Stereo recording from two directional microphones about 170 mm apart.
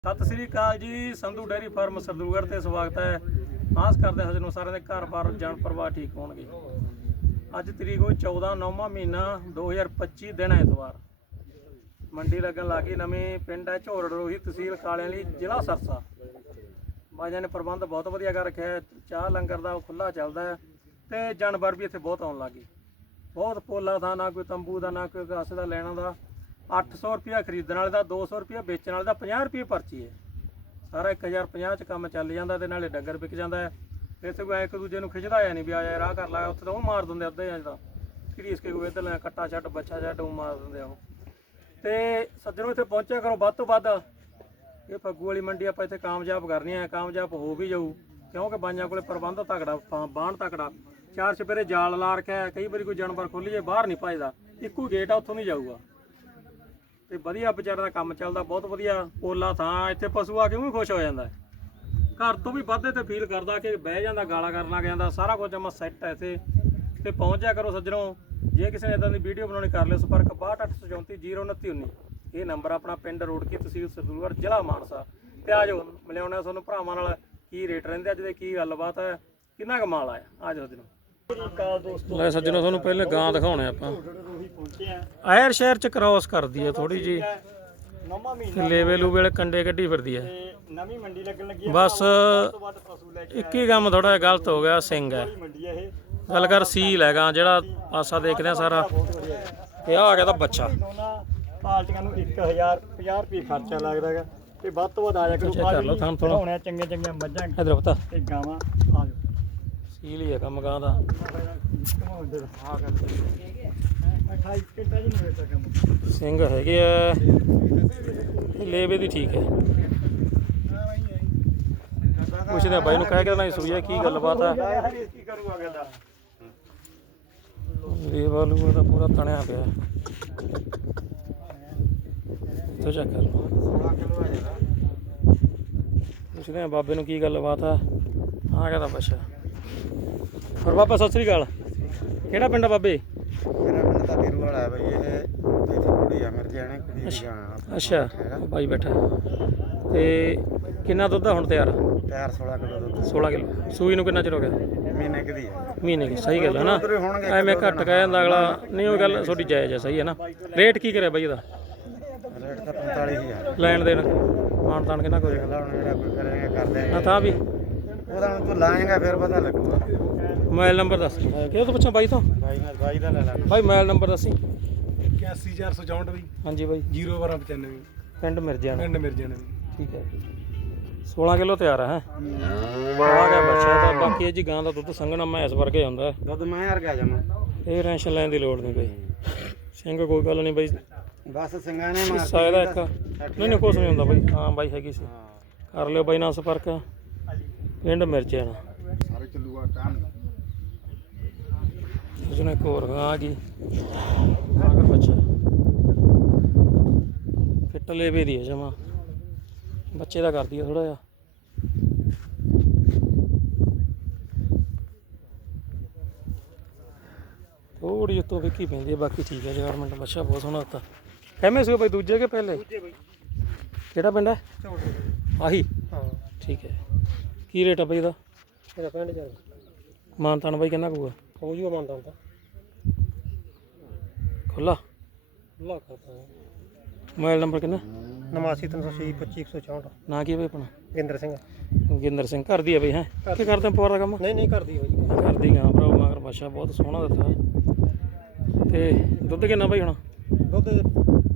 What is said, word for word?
ਸਤਿ ਸ੍ਰੀ ਅਕਾਲ ਜੀ। Sandhu dairy farm Sardulgarh ਤੇ ਸਵਾਗਤ ਹੈ। ਆਸ ਕਰਦੇ ਹਾਂ ਤੁਹਾਨੂੰ ਸਾਰਿਆਂ ਦੇ ਘਰ-ਬਾਰ ਜਾਨ ਪਰਿਵਾਰ ਠੀਕ ਹੋਣਗੇ। ਅੱਜ ਤਰੀਕ ਹੋਈ ਚੌਦਾਂ ਨੌਵਾਂ ਮਹੀਨਾ दो हज़ार पच्चीस दिन ਐਤਵਾਰ। ਮੰਡੀ ਲੱਗਣ ਲੱਗੀ ਨਵੀਂ ਪਿੰਡ ਹੈ ਝੋੜ ਰੋਹੀ ਤਹਿਸੀਲ ਕਾਲਿਆਂਵਾਲੀ ਜ਼ਿਲ੍ਹਾ ਸਰਸਾ। ਬਾਜਾਂ ਨੇ ਪ੍ਰਬੰਧ ਬਹੁਤ ਵਧੀਆ ਕਰ ਰੱਖਿਆ। ਚਾਹ ਲੰਗਰ ਦਾ ਖੁੱਲ੍ਹਾ ਚੱਲਦਾ ਹੈ ਤੇ ਜਾਨਵਰ ਵੀ ਇੱਥੇ ਬਹੁਤ ਆਉਣ ਲੱਗੇ। ਬਹੁਤ ਪੋਲਾ ਥਾਂ, ਨਾ ਕੋਈ ਤੰਬੂ ਦਾ ਨਾ ਕੋਈ ਘਾਸ ਦਾ ਲੈਣਾ ਦਾ। ਅੱਠ सौ रुपया खरीदने वाले का, दो सौ रुपया बेचने वाले का, पचास रुपये पर्ची है। सारा एक हज़ार पचास च काम चल जाता है, नाले डंगर विक जाता है। इतने कोई एक दूजे को खिचदा है नहीं भी आया राह कर ला, उत्थे तो मार देंगे अद्धे तो घड़ीस के कोई इधर लेना कट्टा छड्ड बच्चा छड्ड मार देंगे। तो सज्जनों इतने पहुँचा करो वध तो वध। ये फग्गू वाली मंडी आप इतने कामयाब करनी है, कामयाब हो भी जाऊ क्योंकि बाइयां को प्रबंध तगड़ा, बाण तगड़ा, चार चपेरे जाल ला रखा है। कई बार कोई जानवर खोली जाए बाहर नहीं भजदा, इक्को गेट आ उत्थों नहीं जाऊगा। ਤੇ ਵਧੀਆ ਵਿਚਾਰਾ ਦਾ ਕੰਮ ਚੱਲਦਾ, ਬਹੁਤ ਵਧੀਆ ਪੋਲਾ ਥਾਂ। ਇੱਥੇ ਪਸ਼ੂ ਆ ਕੇ ਵੀ ਖੁਸ਼ ਹੋ ਜਾਂਦਾ, ਘਰ ਤੋਂ ਵੀ ਵੱਧੇ ਤੇ ਫੀਲ ਕਰਦਾ ਕਿ ਬਹਿ ਜਾਂਦਾ, ਗਾਲਾਂ ਕਰਨ ਲੱਗ ਜਾਂਦਾ। ਸਾਰਾ ਕੁਝ ਜਮਾ ਸੈੱਟ ਹੈ ਇੱਥੇ। ਤੇ ਪਹੁੰਚ ਜਾ ਕਰੋ ਸੱਜਣੋ। ਜੇ ਕਿਸੇ ਨੇ ਇਦਾਂ ਦੀ ਵੀਡੀਓ ਬਣਾਉਣੀ ਕਰ ਲਿਓ ਸੰਪਰਕ ਬਾਹਠ ਅੱਠ ਸੌ ਚੌਂਤੀ ਜ਼ੀਰੋ ਉਨੱਤੀ ਉੱਨੀ। ਇਹ ਨੰਬਰ ਆਪਣਾ ਪਿੰਡ ਰੋੜਕੀ ਤਹਿਸੀਲ ਸਰਦੂਲਗੜ੍ਹ ਜ਼ਿਲ੍ਹਾ ਮਾਨਸਾ। ਤੇ ਆ ਜਾਓ ਮਿਲਿਆਉਣਾ ਤੁਹਾਨੂੰ ਭਰਾਵਾਂ ਨਾਲ ਕੀ ਰੇਟ ਰਹਿੰਦੇ ਅੱਜ ਦੇ, ਕੀ ਗੱਲਬਾਤ ਹੈ, ਕਿੰਨਾ ਕੁ ਮਾਲ ਆਇਆ। ਆ ਜਾਓ ਸੱਜਣੋ। ਲੈ ਸੱਜਣੋ ਤੁਹਾਨੂੰ ਪਹਿਲੇ ਗਾਂ ਦਿਖਾਉਣੇ ਆਪਾਂ। ਆਇਰ ਸ਼ਹਿਰ ਚ ਕ੍ਰਾਸ ਕਰਦੀ ਹੈ ਥੋੜੀ ਜੀ, ਲੇਵੇ ਲੂਵੇ ਕੰਡੇ ਕੱਢੀ ਫਿਰਦੀ ਹੈ। ਨਵੀਂ ਮੰਡੀ ਲੱਗਣ ਲੱਗੀ ਹੈ। ਬਸ ਇੱਕ ਹੀ ਕੰਮ ਥੋੜਾ ਜਿਹਾ ਗਲਤ ਹੋ ਗਿਆ, ਸਿੰਘ ਹੈ। ਗੱਲ ਕਰ ਸੀਲ ਹੈਗਾ ਜਿਹੜਾ ਪਾਸਾ ਦੇਖਦੇ ਆ ਸਾਰਾ। ਤੇ ਆ ਗਿਆ ਤਾਂ ਬੱਚਾ। ਪਾਲਟੀਆਂ ਨੂੰ ਇੱਕ ਹਜ਼ਾਰ ਪੰਜਾਹ ਰੁਪਏ ਖਰਚਾ ਲੱਗਦਾ ਹੈਗਾ ਤੇ ਵੱਧ ਤੋਂ ਵੱਧ ਆ ਜਾ ਕਰੋ। ਕਰ ਲਓ ਥਾਂ ਥੋੜਾ ਹੋਣਾ ਚੰਗੇ ਚੰਗੇ ਮੱਝਾਂ ਇਧਰ ਪਤਾ ਤੇ ਗਾਵਾਂ। ਆ ਜਾਓ ਸੀਲ ਹੀ ਹੈ ਕੰਮ ਗਾਂ ਦਾ। ਸਿੰਘ ਹੈਗੇ ਆ, ਲੇਵੇ ਦੀ ਠੀਕ ਹੈ। ਪੁੱਛਦੇ ਬਾਈ ਨੂੰ ਕਹਿ ਕੇ ਨਾ ਸੂਈਆ ਕੀ ਗੱਲਬਾਤ ਆ। ਲੇਵਾ ਲੂਆ ਦਾ ਪੂਰਾ ਤਣਿਆ ਪਿਆ। ਇੱਥੋਂ ਚੈੱਕ ਕਰ ਲਓ। ਪੁੱਛਦੇ ਆ ਬਾਬੇ ਨੂੰ ਕੀ ਗੱਲਬਾਤ ਆ। ਆ ਗਿਆ ਤਾਂ ਬੱਚਾ। ਹੋਰ ਬਾਬਾ ਸਤਿ ਸ੍ਰੀ ਅਕਾਲ। ਕਿਹੜਾ ਪਿੰਡ ਆ ਬਾਬੇ? ਮੇਰਾ ਪਿੰਡ ਤਾਂ ਵੀਰੂ ਵਾਲਾ ਹੈ ਬਈ। ਇਹ ਇੱਥੇ ਕੁੜੀ ਆ ਮੇਰੇ ਜਾਣੇ ਕੁੜੀ ਦੀ ਗਾਂ। ਅੱਛਾ ਬਾਈ ਬੈਠਾ। ਤੇ ਕਿੰਨਾ ਦੁੱਧ ਆ ਹੁਣ ਤਿਆਰ? ਤਿਆਰ सोलह ਕਿਲੋ ਦੁੱਧ। सोलह ਕਿਲੋ। ਸੂਈ ਨੂੰ ਕਿੰਨਾ ਚਿਰ ਹੋ ਗਿਆ? ਮਹੀਨੇ ਕੁ ਦੀ ਹੈ। ਮਹੀਨੇ ਕੀ ਸਹੀ ਗੱਲ ਹੈ ਨਾ। ਐਵੇਂ ਘੱਟ ਕਹਿ ਜਾਂਦਾ ਅਗਲਾ। ਨਹੀਂ ਉਹ ਗੱਲ ਤੁਹਾਡੀ ਜਾਇਜ਼ ਹੈ, ਸਹੀ ਹੈ ਨਾ। ਰੇਟ ਕੀ ਕਰਿਆ ਬਾਈ ਇਹਦਾ? ਰੇਟ ਤਾਂ पैंतालीस हज़ार। ਲੈਣ ਦੇਣ ਮਾਨ ਤਾਨ ਕਿੰਨਾ ਕੁ ਜਿਹੜਾ ਕੋਈ ਕਰੇਗਾ ਕਰਦੇ ਆ ਤਾਂ ਵੀ ਉਹਦਾ ਹੁਣ ਤੂੰ ਲਾਏਗਾ ਫਿਰ ਪਤਾ ਲੱਗੂਗਾ। मोबाइल नंबर दस कि तो पुछा बाई तो भाई दा ले ला भाई। मोबाइल नंबर दसी इक्यासी चार सौ चौंठ बी। हाँ जी भाई जीरो बारह पचानवे पिंड मिर्जाना। पिंड मिर्जाना ठीक है। सोलह किलो तैयार है। आ गया बच्चा तो बाकी जी गां का दुद्ध संघना मैं इस वर्गे होंदा दुद्ध मैं यार क्या जाना। ये टेंशन लैन दी लोड़ नहीं भाई। सिंह कोई गल नहीं भाई, बस सिंघा ने मार सायदा एक नहीं नहीं कुछ नहीं होंदा भाई। हाँ भाई हैगी सी कर लियो भाई ना संपर्क। पिंड मिर्जाना सारे चलूगा टाइम। उसने एक और आ गई आकर बच्चा फिट लेवे दी है जमा। बच्चे का कर दिया थोड़ा जा। थोड़ी उत्तों विकी पैंदी है, बाकी ठीक है। चार मिनट बच्चा बहुत सोहना होता। कैमें से भाई दूजे के पहले केड़ा पिंड है? आही ठीक है। की रेट है भाई दा? मानतान भाई कितना कूगा हो जूगा? मानतान था खुला खुला खाता है। मोबाइल नंबर कितना? नवासी तीन सौ छे पच्ची एक सौ चौंठ। ना की भाई अपना? गिंदर सिंह। गिंदर सिंह कर दी है भाई। है क्या करते हैं पूरा काम? नहीं नहीं कर दी भाई कर दी। हाँ भरा मगर बच्चा बहुत सोहना दिता है। तो दुद्ध कितना भाई होना? दुद्ध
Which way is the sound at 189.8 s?
15° left (ahead or behind).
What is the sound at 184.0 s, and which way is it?
Speech, 15° left (ahead or behind).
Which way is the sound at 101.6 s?
35° right (ahead or behind).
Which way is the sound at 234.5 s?
10° left (ahead or behind).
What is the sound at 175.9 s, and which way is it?
Speech, 5° left (ahead or behind).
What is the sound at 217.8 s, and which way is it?
Speech, 20° left (ahead or behind).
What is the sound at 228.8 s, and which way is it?
Speech, 30° right (ahead or behind).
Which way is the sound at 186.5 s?
60° right (ahead or behind).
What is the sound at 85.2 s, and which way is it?
Speech, 5° left (ahead or behind).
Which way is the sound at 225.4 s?
20° left (ahead or behind).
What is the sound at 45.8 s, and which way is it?
Speech, 15° left (ahead or behind).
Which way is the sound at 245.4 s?
15° left (ahead or behind).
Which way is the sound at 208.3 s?
20° left (ahead or behind).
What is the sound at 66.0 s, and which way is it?
Speech, 15° left (ahead or behind).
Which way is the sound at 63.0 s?
30° right (ahead or behind).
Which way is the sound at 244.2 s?
35° right (ahead or behind).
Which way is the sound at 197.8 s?
10° left (ahead or behind).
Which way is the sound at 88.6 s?
15° left (ahead or behind).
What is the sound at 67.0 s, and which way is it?
Speech, 25° left (ahead or behind).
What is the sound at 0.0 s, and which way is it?
Speech, 15° left (ahead or behind).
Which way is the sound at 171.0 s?
25° left (ahead or behind).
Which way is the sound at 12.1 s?
15° left (ahead or behind).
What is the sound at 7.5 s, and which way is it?
Speech, 15° left (ahead or behind).